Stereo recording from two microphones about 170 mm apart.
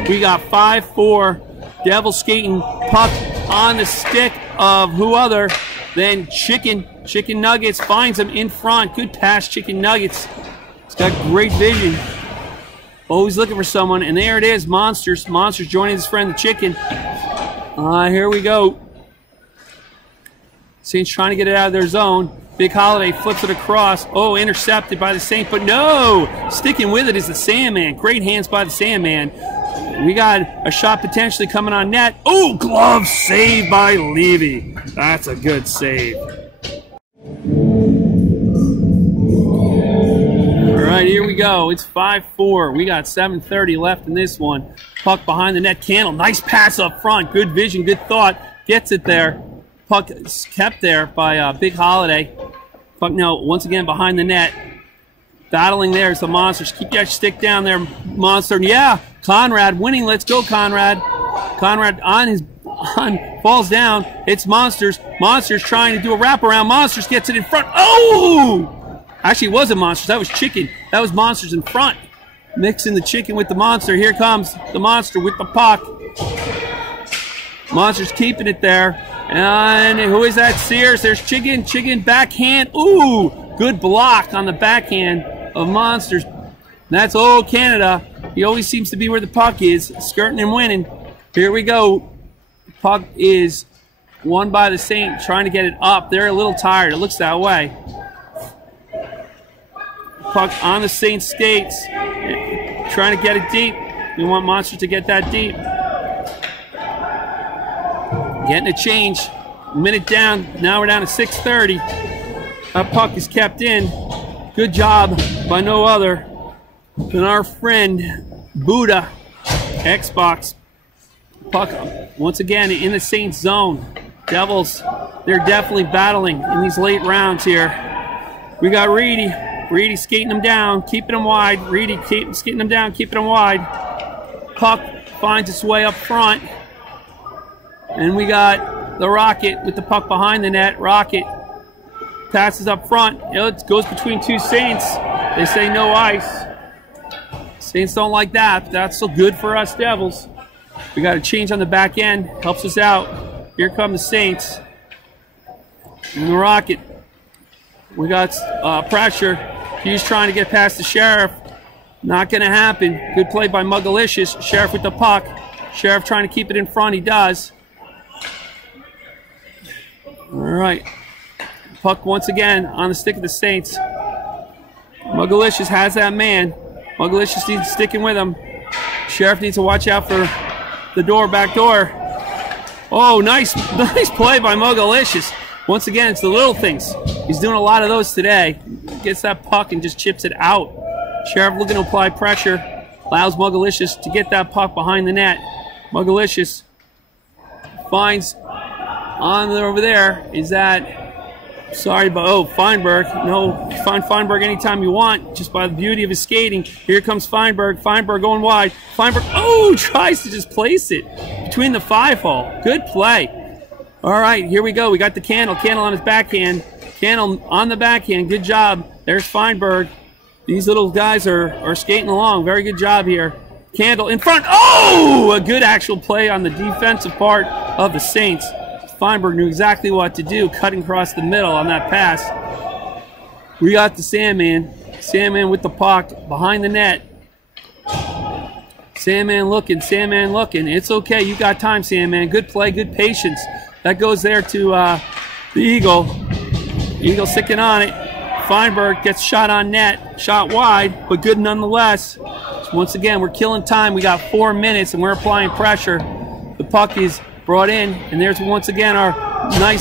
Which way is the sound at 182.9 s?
15° right (ahead or behind).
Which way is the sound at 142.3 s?
10° right (ahead or behind).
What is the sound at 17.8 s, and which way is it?
A man's voice, 15° right (ahead or behind).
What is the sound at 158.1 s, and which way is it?
Speech, 10° right (ahead or behind).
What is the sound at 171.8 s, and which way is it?
Speech, 10° right (ahead or behind).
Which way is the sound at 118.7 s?
10° right (ahead or behind).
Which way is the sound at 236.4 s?
10° right (ahead or behind).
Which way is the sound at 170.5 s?
15° right (ahead or behind).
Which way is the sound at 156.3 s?
15° right (ahead or behind).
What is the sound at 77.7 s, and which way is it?
Speech, 10° right (ahead or behind).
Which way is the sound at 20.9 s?
15° right (ahead or behind).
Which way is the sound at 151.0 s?
10° right (ahead or behind).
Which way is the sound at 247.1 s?
15° right (ahead or behind).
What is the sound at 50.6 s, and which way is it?
A man's voice, 15° right (ahead or behind).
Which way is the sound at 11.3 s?
15° right (ahead or behind).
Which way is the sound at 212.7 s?
15° right (ahead or behind).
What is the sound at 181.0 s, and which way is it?
Speech, 15° right (ahead or behind).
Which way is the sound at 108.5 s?
15° right (ahead or behind).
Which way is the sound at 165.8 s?
15° right (ahead or behind).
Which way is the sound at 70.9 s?
15° right (ahead or behind).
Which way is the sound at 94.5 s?
10° right (ahead or behind).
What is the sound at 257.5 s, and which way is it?
Speech, 10° right (ahead or behind).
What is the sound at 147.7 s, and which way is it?
Speech, 10° right (ahead or behind).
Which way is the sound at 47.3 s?
10° right (ahead or behind).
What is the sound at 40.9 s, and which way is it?
Speech, 15° right (ahead or behind).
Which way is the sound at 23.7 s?
15° right (ahead or behind).